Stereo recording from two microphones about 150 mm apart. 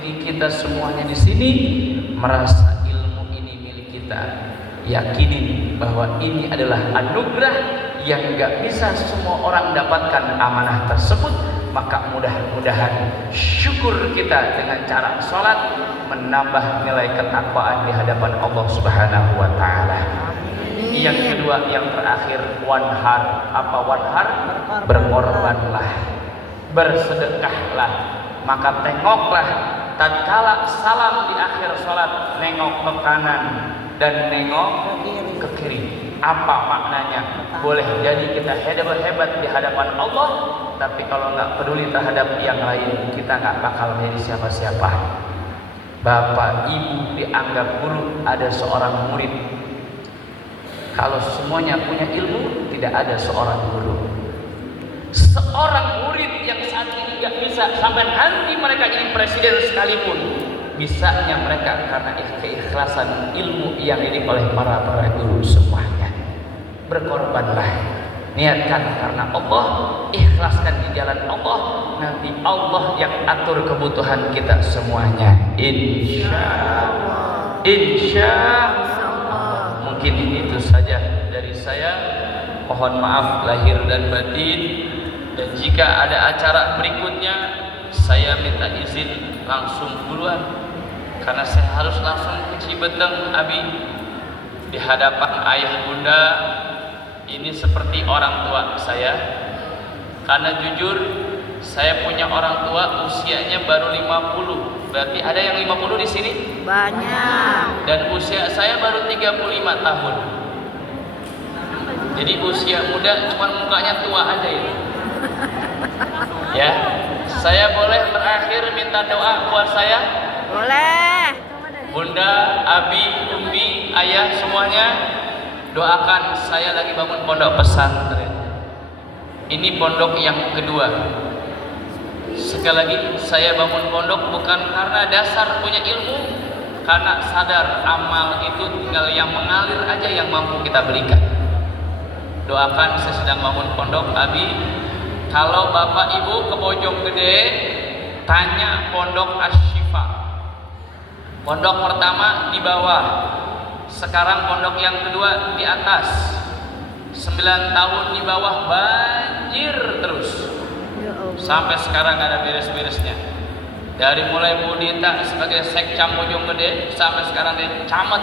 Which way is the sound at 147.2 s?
5° right (ahead or behind).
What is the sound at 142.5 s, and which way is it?
Speech, 5° right (ahead or behind).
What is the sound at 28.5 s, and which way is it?
A woman's voice, 15° right (ahead or behind).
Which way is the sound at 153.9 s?
5° right (ahead or behind).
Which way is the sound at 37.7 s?
15° right (ahead or behind).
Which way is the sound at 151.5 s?
5° right (ahead or behind).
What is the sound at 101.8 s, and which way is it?
A man's voice, centre (ahead or behind).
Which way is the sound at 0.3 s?
10° right (ahead or behind).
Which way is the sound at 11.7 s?
15° right (ahead or behind).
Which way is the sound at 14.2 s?
15° right (ahead or behind).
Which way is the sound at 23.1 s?
15° right (ahead or behind).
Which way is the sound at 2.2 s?
10° right (ahead or behind).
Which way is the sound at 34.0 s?
15° right (ahead or behind).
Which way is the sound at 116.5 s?
Centre (ahead or behind).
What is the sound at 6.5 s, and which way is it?
A woman's voice, 10° right (ahead or behind).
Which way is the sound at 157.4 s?
Centre (ahead or behind).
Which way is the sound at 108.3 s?
5° right (ahead or behind).